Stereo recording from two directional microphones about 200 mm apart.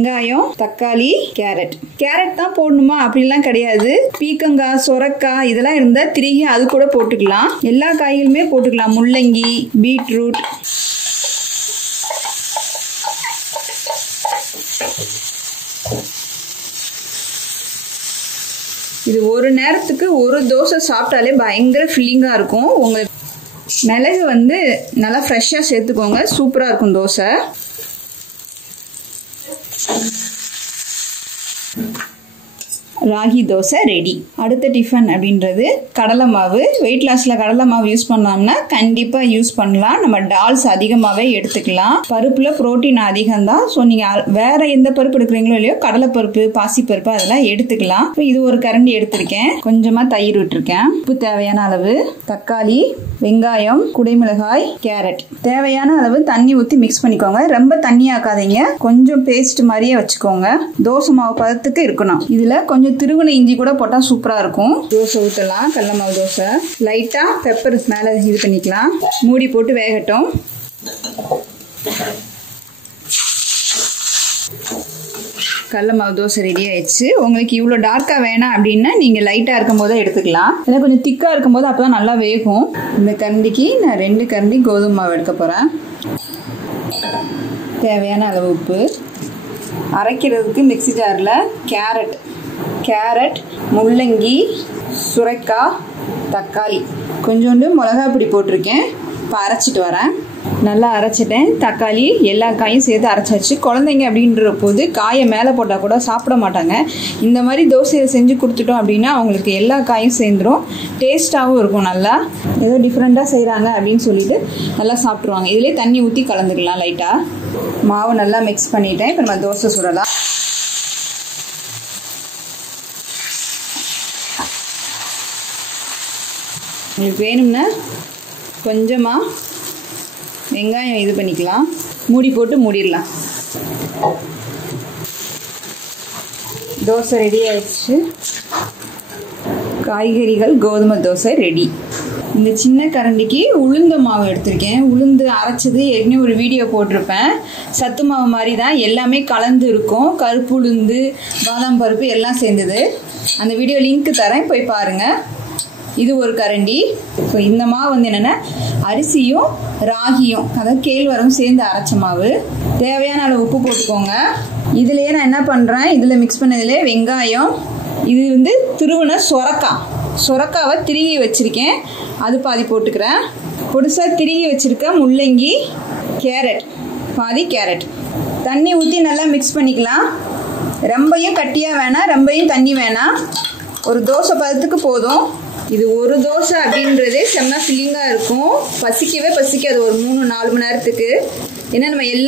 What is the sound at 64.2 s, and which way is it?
Speech, 25° right (ahead or behind).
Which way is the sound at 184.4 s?
20° right (ahead or behind).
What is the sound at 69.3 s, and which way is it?
Speech, 40° right (ahead or behind).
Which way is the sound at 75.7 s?
50° right (ahead or behind).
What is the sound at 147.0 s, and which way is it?
A woman's voice, 30° right (ahead or behind).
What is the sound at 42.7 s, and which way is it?
A woman's voice, 35° right (ahead or behind).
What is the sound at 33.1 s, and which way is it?
Speech, 35° right (ahead or behind).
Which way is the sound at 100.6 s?
5° left (ahead or behind).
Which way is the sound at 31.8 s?
10° left (ahead or behind).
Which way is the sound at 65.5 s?
45° right (ahead or behind).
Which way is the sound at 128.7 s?
35° right (ahead or behind).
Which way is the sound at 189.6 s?
45° right (ahead or behind).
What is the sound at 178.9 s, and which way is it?
A woman's voice, 25° right (ahead or behind).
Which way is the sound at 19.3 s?
45° right (ahead or behind).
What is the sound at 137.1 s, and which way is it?
A woman's voice, 10° right (ahead or behind).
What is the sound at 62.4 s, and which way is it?
A woman's voice, 25° right (ahead or behind).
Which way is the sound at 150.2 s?
30° right (ahead or behind).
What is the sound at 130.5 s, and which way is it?
A woman's voice, 35° right (ahead or behind).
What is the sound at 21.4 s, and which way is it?
Speech, 50° right (ahead or behind).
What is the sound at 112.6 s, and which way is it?
A woman's voice, 15° right (ahead or behind).